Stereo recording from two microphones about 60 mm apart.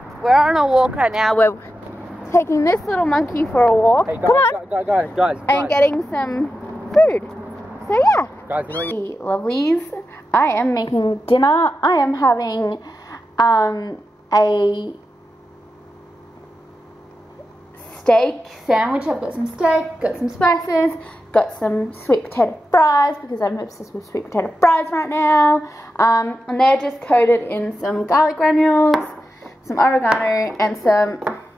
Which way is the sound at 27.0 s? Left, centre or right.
Left.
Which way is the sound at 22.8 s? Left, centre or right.
Left.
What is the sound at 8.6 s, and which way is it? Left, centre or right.
Speech, left.